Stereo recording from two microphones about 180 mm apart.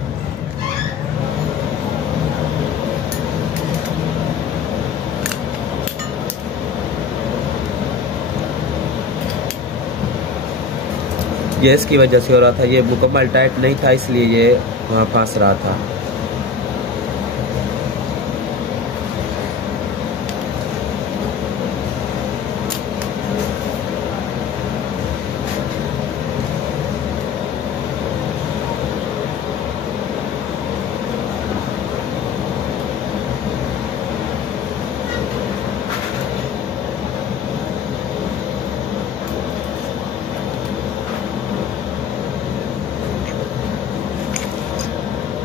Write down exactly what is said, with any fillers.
Gas की वजह से हो रहा था, ये मुकम्मल टाइट नहीं था इसलिए ये वहाँ फंस रहा था।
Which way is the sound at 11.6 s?
70° right (ahead or behind).